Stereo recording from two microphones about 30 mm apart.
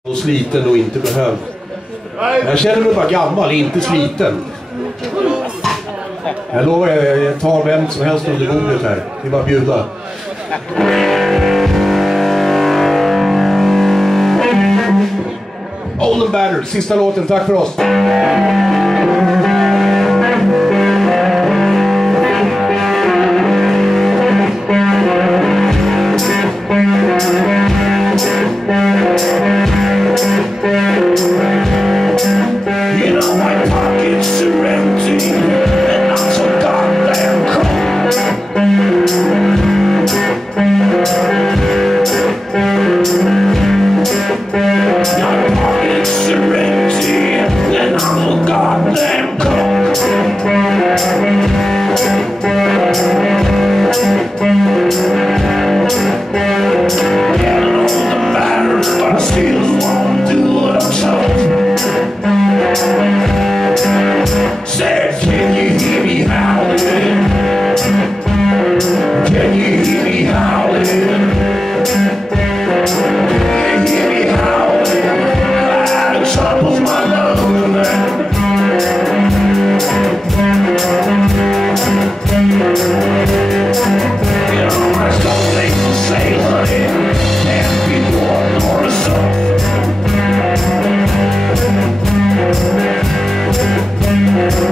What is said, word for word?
Och sliten och inte behöver. Jag känner mig bara gammal, inte sliten. Jag lovar, jag tar vem som helst under bordet här. Det är bara bjuda. Old and Battered, sista låten, tack för oss. You know my pockets are empty and I'm so goddamn cold. My pockets are empty and I'm so goddamn cold. Yeah, I know the matter, but I still won't do what I'm told. Said, can you hear me howling? Can you hear me howling? Can you hear me howling? Out of trouble, my love, man. You know, my soul ain't for sale, honey. Can't be born nor a soul.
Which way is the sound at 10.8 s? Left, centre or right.
Centre.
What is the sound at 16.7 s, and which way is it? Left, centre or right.
Music, centre.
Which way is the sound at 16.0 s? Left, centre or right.
Centre.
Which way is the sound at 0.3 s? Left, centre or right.
Centre.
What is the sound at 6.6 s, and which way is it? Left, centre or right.
A man's voice, centre.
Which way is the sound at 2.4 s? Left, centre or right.
Left.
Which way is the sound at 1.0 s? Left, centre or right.
Centre.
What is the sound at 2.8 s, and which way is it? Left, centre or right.
A man's voice, centre.